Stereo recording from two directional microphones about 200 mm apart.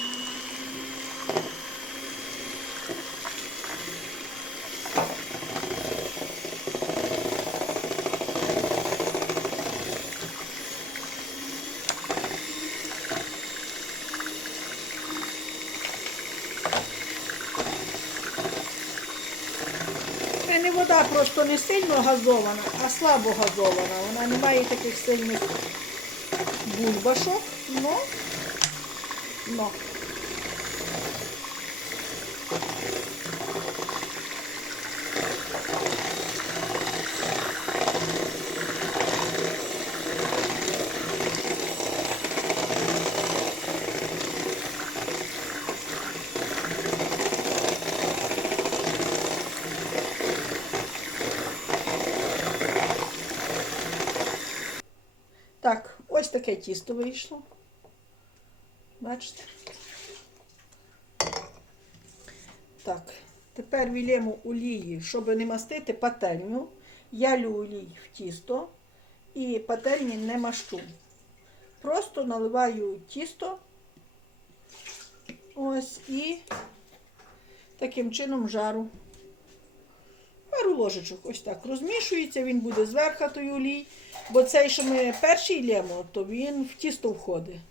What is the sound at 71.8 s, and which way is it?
Speech, 10° left (ahead or behind).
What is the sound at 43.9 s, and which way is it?
Water, centre (ahead or behind).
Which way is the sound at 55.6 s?
5° left (ahead or behind).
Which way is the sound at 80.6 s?
35° left (ahead or behind).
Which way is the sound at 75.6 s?
5° left (ahead or behind).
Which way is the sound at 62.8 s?
20° left (ahead or behind).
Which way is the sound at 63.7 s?
40° left (ahead or behind).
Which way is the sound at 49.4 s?
Centre (ahead or behind).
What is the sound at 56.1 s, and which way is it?
Speech, 20° left (ahead or behind).